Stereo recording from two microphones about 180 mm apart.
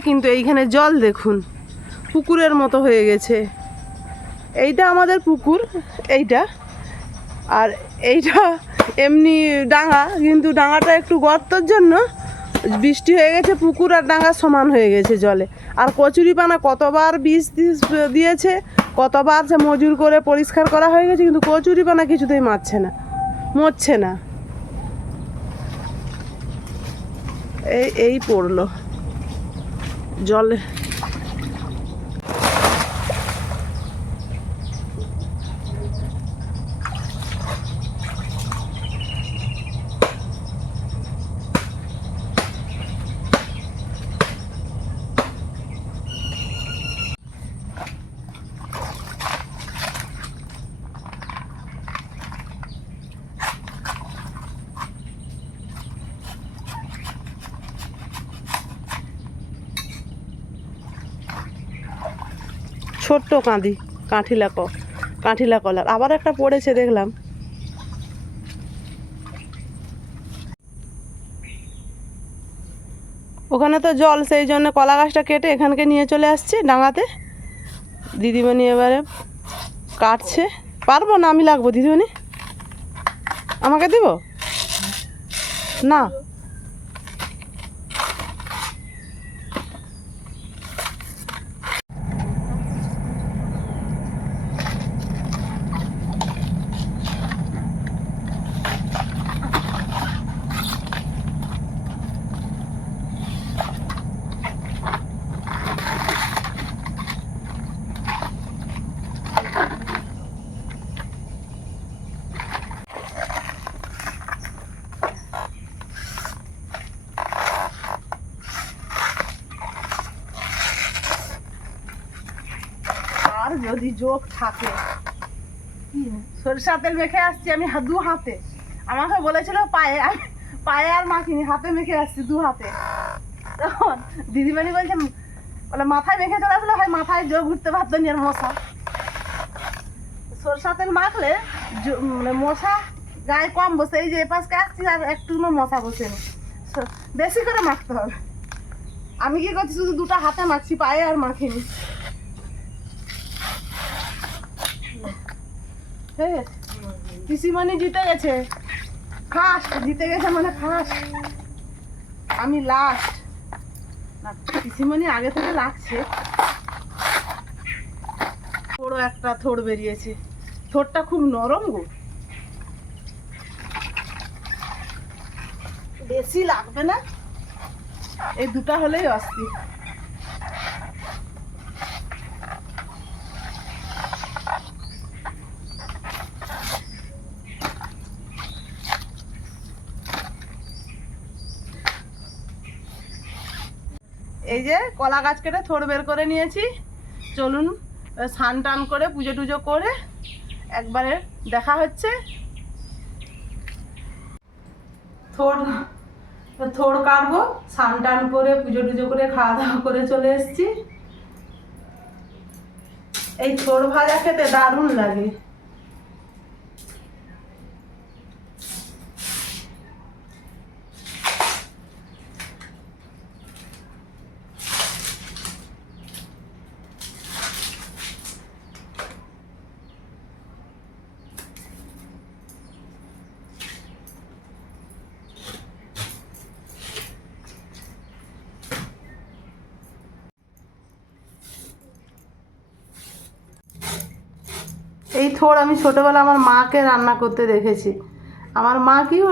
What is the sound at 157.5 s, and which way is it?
A woman's voice, 5° right (ahead or behind).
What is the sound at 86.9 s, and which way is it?
Crushing, 5° right (ahead or behind).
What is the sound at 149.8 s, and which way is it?
A woman's voice, 5° right (ahead or behind).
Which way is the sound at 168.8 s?
5° right (ahead or behind).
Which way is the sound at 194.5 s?
5° right (ahead or behind).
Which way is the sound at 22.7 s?
Centre (ahead or behind).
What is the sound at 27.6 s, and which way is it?
Speech, centre (ahead or behind).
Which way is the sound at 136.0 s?
10° right (ahead or behind).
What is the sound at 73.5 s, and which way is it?
Speech, 5° right (ahead or behind).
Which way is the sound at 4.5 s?
5° left (ahead or behind).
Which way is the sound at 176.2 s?
15° right (ahead or behind).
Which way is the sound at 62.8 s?
5° left (ahead or behind).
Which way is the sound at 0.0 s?
5° left (ahead or behind).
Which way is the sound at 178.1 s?
5° right (ahead or behind).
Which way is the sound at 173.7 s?
10° right (ahead or behind).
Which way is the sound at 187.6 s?
10° right (ahead or behind).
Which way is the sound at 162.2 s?
5° right (ahead or behind).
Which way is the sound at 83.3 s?
Centre (ahead or behind).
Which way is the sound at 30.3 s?
5° left (ahead or behind).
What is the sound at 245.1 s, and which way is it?
A woman's voice, 15° right (ahead or behind).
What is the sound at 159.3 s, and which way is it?
A woman's voice, 5° right (ahead or behind).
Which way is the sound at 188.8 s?
10° right (ahead or behind).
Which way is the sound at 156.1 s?
5° right (ahead or behind).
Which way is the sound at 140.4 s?
15° right (ahead or behind).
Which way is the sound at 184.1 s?
5° right (ahead or behind).